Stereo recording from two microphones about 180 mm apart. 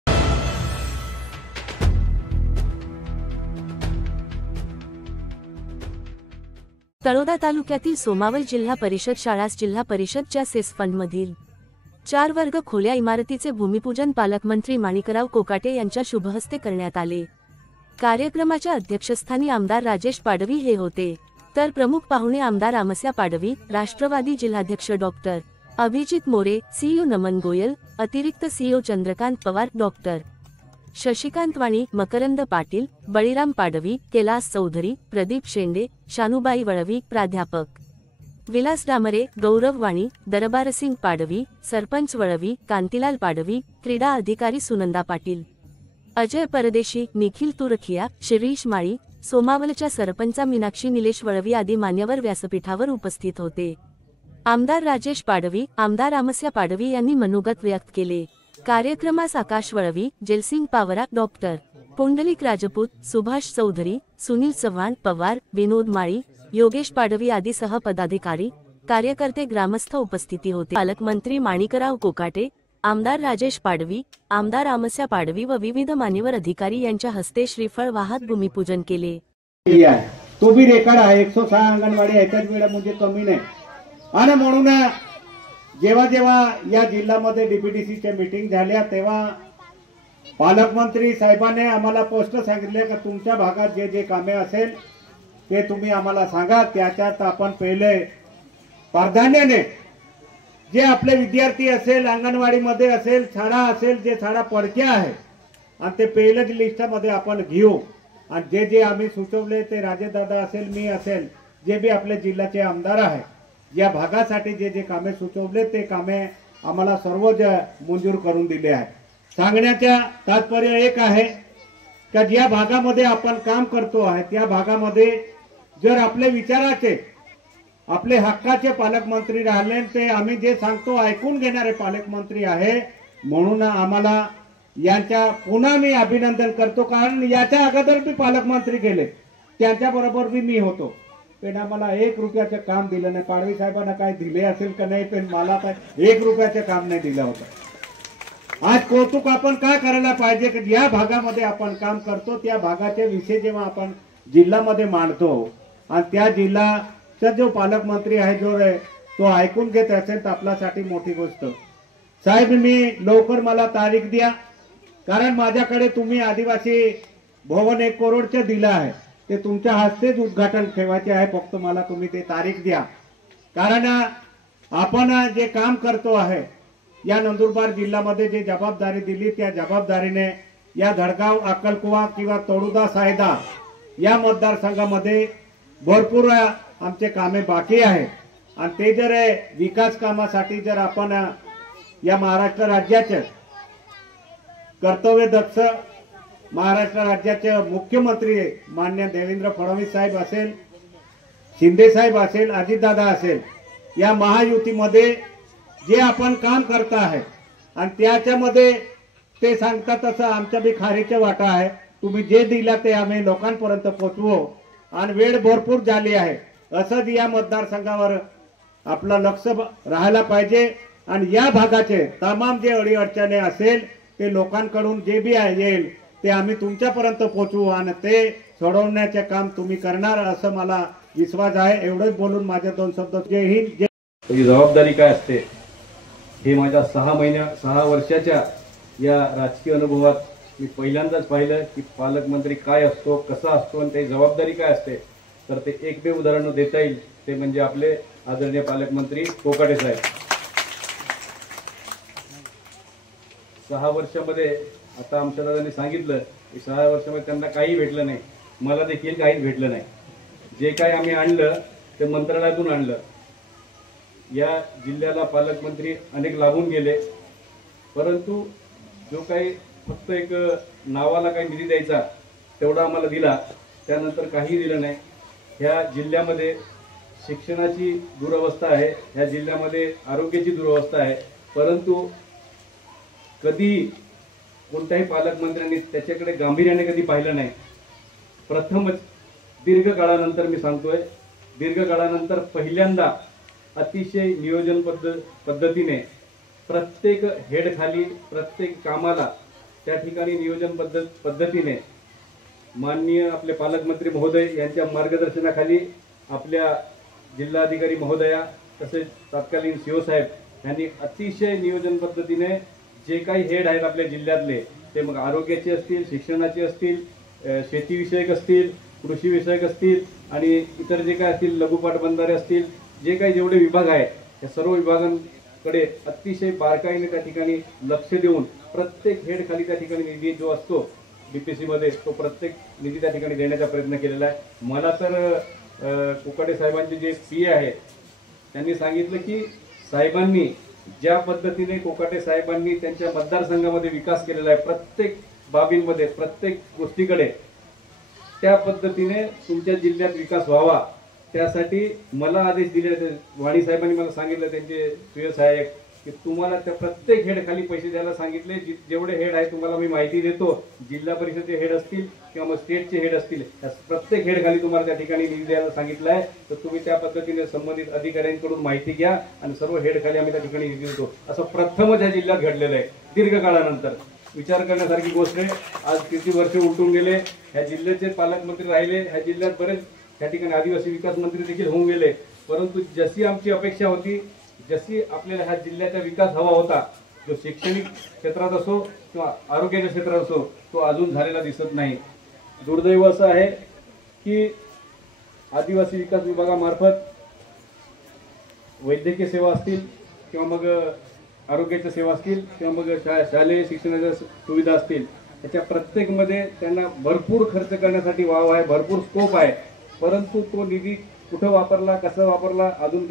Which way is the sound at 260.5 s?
45° left (ahead or behind).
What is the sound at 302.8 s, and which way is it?
A man's voice, 40° left (ahead or behind).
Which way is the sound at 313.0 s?
40° left (ahead or behind).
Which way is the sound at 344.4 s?
40° left (ahead or behind).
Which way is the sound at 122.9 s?
65° right (ahead or behind).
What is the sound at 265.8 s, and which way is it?
A man's voice, 45° left (ahead or behind).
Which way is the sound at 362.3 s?
40° left (ahead or behind).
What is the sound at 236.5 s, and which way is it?
Speech, 45° left (ahead or behind).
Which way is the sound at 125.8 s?
75° right (ahead or behind).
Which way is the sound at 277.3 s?
45° left (ahead or behind).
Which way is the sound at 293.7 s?
40° left (ahead or behind).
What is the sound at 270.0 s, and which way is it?
A man's voice, 45° left (ahead or behind).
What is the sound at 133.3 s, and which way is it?
A man's voice, 65° right (ahead or behind).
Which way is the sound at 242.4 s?
45° left (ahead or behind).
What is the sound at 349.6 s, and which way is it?
A man's voice, 45° left (ahead or behind).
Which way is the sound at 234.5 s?
40° left (ahead or behind).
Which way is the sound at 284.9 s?
40° left (ahead or behind).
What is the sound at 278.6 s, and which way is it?
Speech, 45° left (ahead or behind).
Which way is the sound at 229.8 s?
70° right (ahead or behind).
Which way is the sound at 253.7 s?
45° left (ahead or behind).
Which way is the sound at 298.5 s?
40° left (ahead or behind).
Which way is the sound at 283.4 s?
40° left (ahead or behind).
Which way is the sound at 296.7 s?
40° left (ahead or behind).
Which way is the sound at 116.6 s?
60° right (ahead or behind).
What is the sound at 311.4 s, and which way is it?
A man's voice, 45° left (ahead or behind).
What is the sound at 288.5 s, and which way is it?
Speech, 40° left (ahead or behind).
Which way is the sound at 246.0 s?
45° left (ahead or behind).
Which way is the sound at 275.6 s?
45° left (ahead or behind).